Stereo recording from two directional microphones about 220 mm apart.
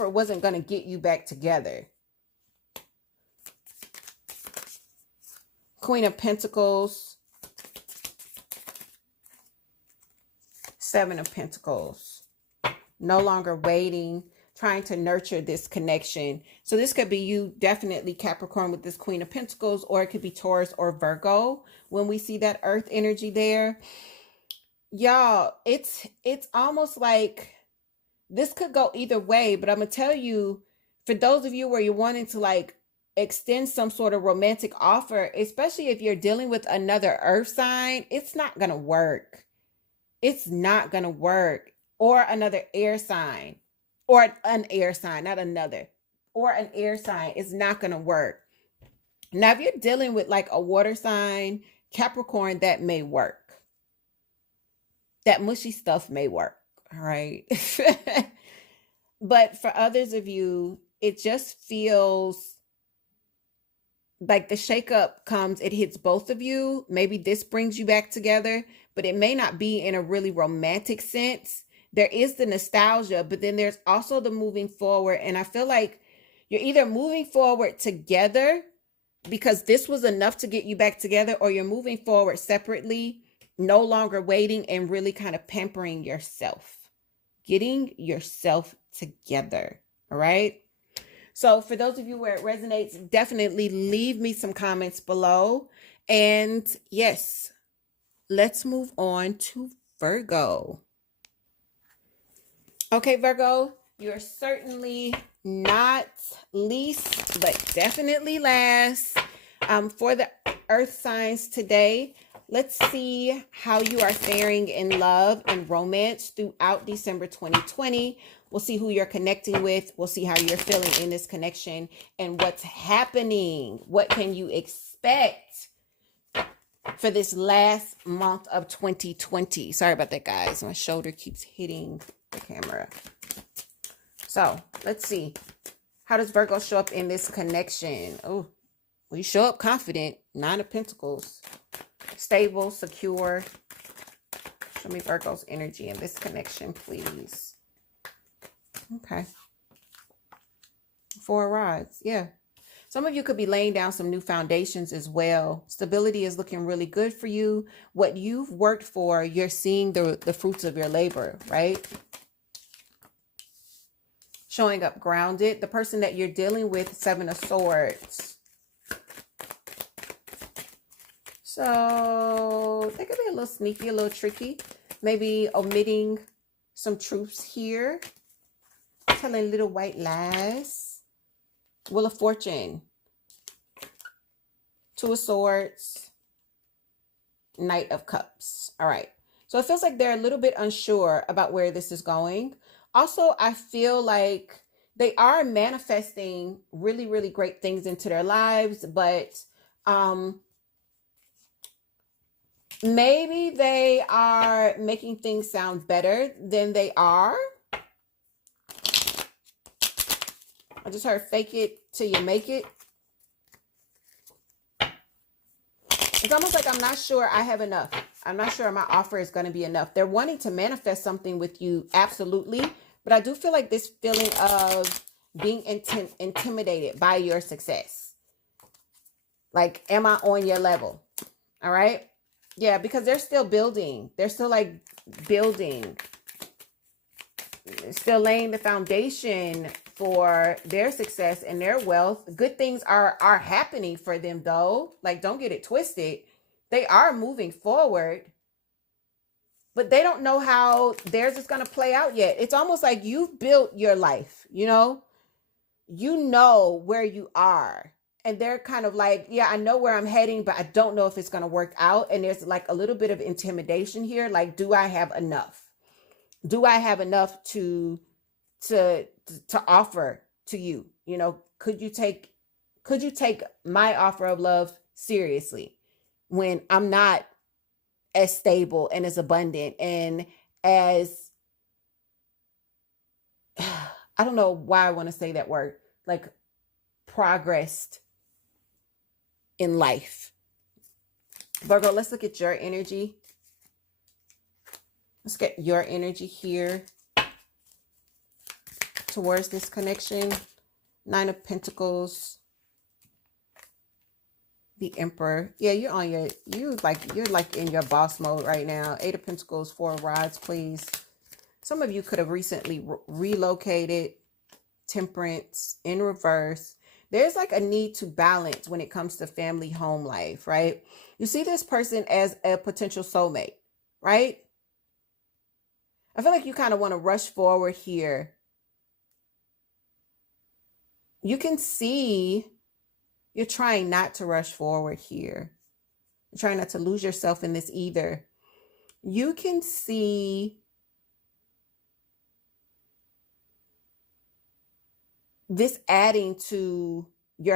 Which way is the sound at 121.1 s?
40° left (ahead or behind).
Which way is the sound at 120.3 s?
25° left (ahead or behind).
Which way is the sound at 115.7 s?
40° left (ahead or behind).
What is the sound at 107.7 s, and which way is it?
A woman's voice, 45° left (ahead or behind).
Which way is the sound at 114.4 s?
45° left (ahead or behind).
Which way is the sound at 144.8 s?
35° left (ahead or behind).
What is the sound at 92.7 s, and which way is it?
A woman's voice, 45° left (ahead or behind).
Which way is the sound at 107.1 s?
20° left (ahead or behind).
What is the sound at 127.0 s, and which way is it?
Speech, 45° left (ahead or behind).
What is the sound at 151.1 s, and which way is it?
Speech, 40° left (ahead or behind).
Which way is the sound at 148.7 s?
40° left (ahead or behind).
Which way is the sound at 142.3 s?
40° left (ahead or behind).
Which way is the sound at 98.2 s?
35° left (ahead or behind).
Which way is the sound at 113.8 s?
25° left (ahead or behind).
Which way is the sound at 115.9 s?
40° left (ahead or behind).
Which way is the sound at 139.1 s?
40° left (ahead or behind).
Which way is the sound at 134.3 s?
40° left (ahead or behind).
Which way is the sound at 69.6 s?
45° left (ahead or behind).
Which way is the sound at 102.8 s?
35° left (ahead or behind).